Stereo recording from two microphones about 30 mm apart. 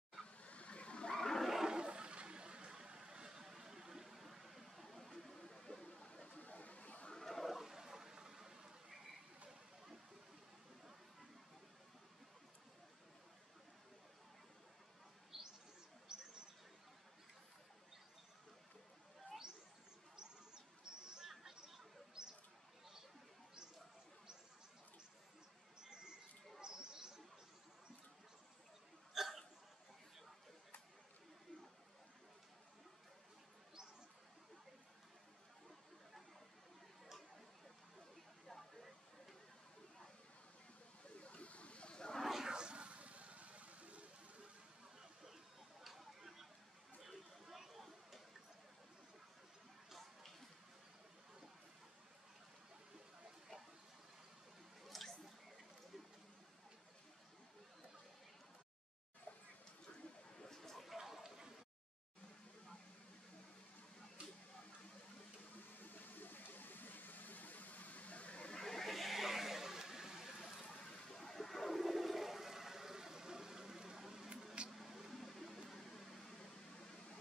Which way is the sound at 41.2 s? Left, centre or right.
Left.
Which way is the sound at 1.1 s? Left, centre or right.
Centre.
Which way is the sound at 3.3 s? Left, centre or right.
Centre.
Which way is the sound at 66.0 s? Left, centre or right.
Left.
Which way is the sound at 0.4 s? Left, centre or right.
Left.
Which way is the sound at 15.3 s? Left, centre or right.
Centre.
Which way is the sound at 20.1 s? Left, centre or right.
Right.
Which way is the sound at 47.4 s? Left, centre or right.
Centre.